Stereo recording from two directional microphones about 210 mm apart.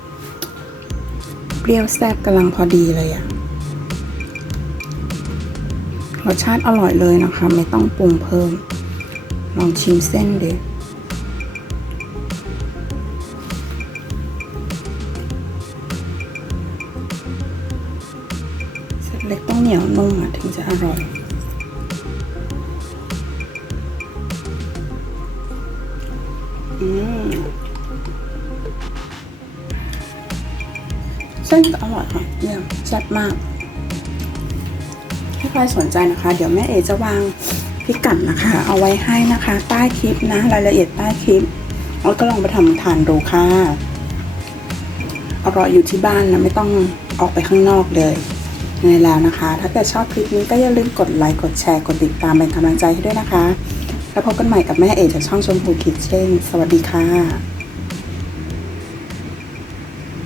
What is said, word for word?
เปรี้ยวแซ่บกำลังพอดีเลยอะรสชาติอร่อยเลยนะคะไม่ต้องปรุงเพิ่มลองชิมเส้นดูเส้นเล็กต้องเหนียวนุ่มถึงจะอร่อยอืมเส้นก็อร่อยค่ะเนี่ยแซ่บมากถ้าใครสนใจนะคะเดี๋ยวแม่เอ๋จะวางพิกัดนะคะเอาไว้ให้นะคะใต้คลิปนะรายละเอียดใต้คลิปแล้วก็ลองไปทำทานดูค่ะอร่อยอยู่ที่บ้านนะไม่ต้องออกไปข้างนอกเลยในแล้วนะคะถ้าเกิดชอบคลิปนี้ก็อย่าลืมกดไลค์กดแชร์กดติดตามเป็นกำลังใจให้ด้วยนะคะแล้วพบกันใหม่กับแม่เอ๋จากช่องชมพูคิทเช่นสวัสดีค่ะ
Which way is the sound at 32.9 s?
15° right (ahead or behind).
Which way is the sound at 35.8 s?
15° right (ahead or behind).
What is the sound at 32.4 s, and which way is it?
Music, centre (ahead or behind).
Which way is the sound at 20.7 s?
Centre (ahead or behind).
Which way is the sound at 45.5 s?
5° left (ahead or behind).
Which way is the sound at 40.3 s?
5° left (ahead or behind).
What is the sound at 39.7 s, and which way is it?
Music, 5° left (ahead or behind).